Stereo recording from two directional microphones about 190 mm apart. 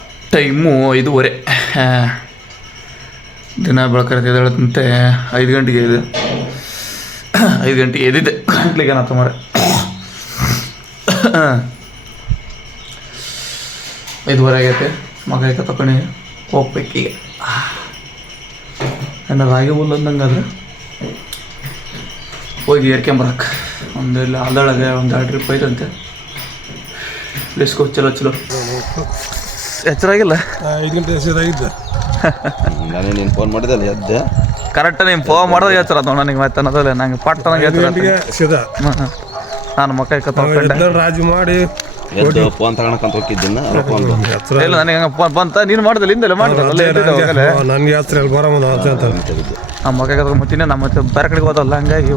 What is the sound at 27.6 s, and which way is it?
A man's voice, 10° right (ahead or behind).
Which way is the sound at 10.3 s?
15° left (ahead or behind).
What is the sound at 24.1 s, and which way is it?
A man's voice, 10° right (ahead or behind).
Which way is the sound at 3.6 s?
5° left (ahead or behind).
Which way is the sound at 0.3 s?
5° left (ahead or behind).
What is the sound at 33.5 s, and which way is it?
A man's voice, 35° left (ahead or behind).